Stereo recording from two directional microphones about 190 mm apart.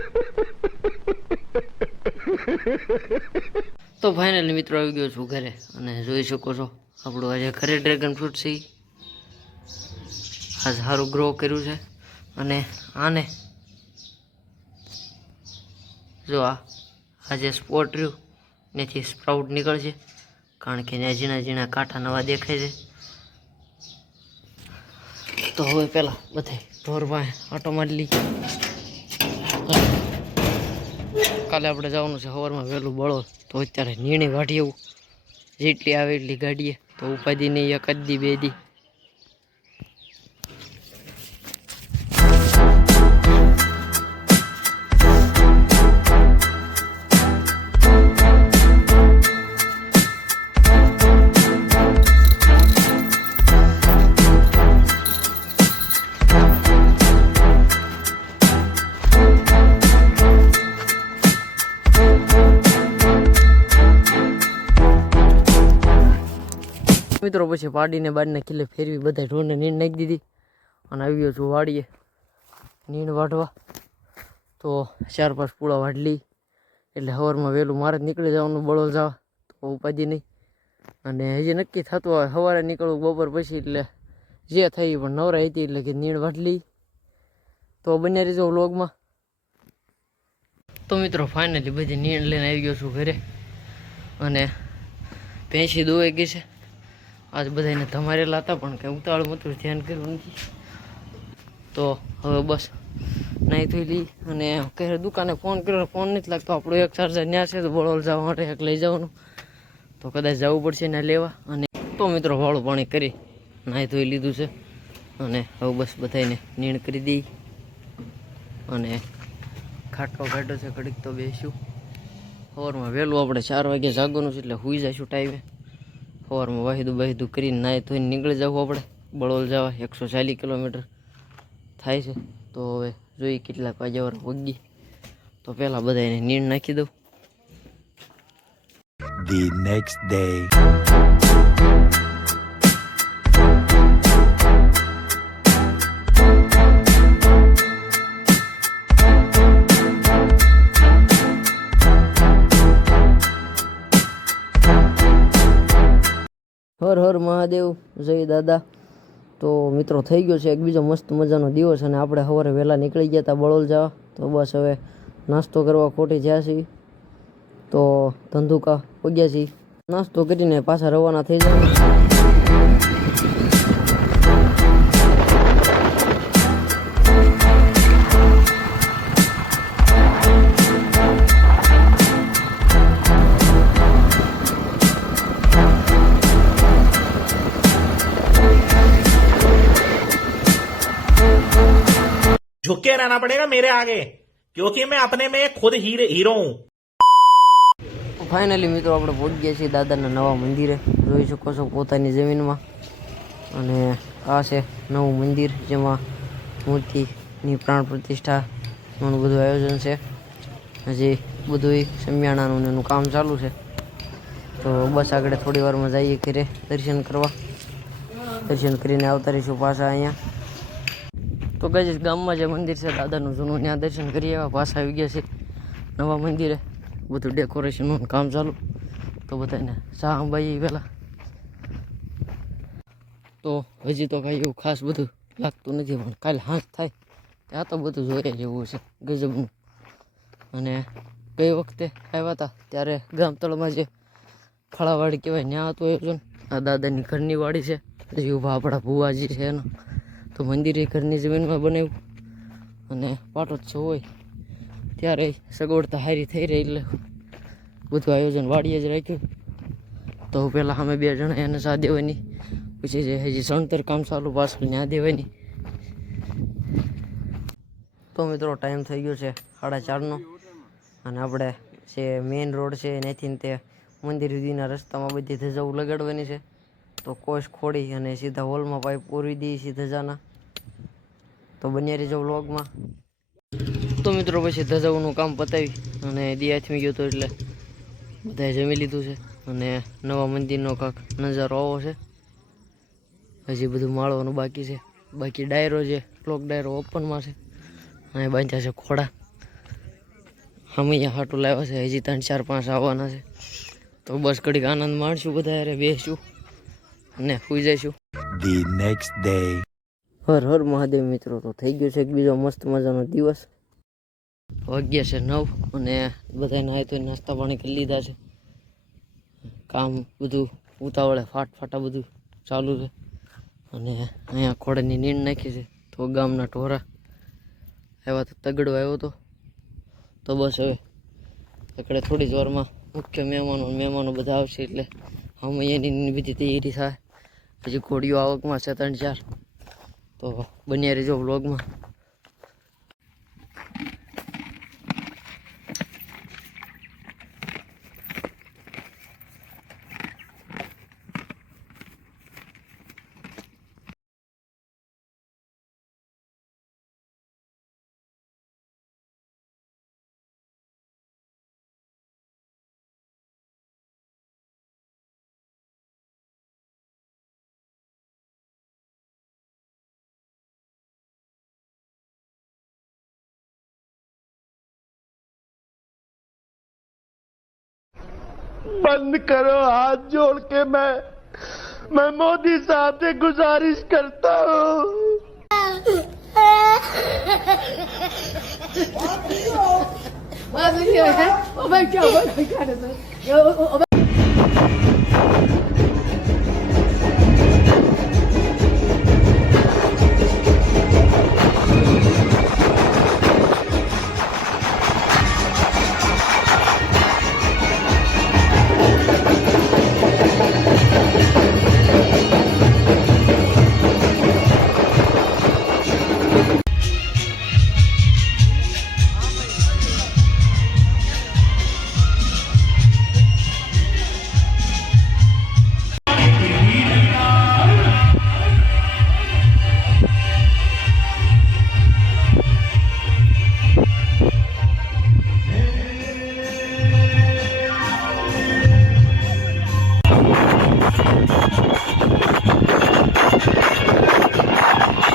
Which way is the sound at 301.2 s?
15° right (ahead or behind).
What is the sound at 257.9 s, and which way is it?
Speech, 25° right (ahead or behind).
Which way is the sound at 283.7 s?
35° right (ahead or behind).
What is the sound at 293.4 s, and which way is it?
A man's voice, 15° right (ahead or behind).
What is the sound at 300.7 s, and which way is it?
Speech, 35° right (ahead or behind).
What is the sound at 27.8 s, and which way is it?
Speech, 10° right (ahead or behind).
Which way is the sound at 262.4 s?
25° right (ahead or behind).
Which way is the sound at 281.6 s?
20° left (ahead or behind).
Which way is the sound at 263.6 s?
40° right (ahead or behind).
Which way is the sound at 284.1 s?
Centre (ahead or behind).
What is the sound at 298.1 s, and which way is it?
Speech, 5° right (ahead or behind).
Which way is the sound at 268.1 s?
10° left (ahead or behind).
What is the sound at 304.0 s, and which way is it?
A man's voice, 20° right (ahead or behind).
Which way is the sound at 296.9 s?
20° right (ahead or behind).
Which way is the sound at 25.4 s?
Centre (ahead or behind).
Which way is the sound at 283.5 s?
15° right (ahead or behind).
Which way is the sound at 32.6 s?
5° left (ahead or behind).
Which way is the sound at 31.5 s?
5° right (ahead or behind).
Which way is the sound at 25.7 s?
25° right (ahead or behind).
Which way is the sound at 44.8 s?
Centre (ahead or behind).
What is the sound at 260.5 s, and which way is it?
Speech, 10° right (ahead or behind).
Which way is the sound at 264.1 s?
15° right (ahead or behind).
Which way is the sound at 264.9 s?
5° right (ahead or behind).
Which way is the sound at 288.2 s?
10° right (ahead or behind).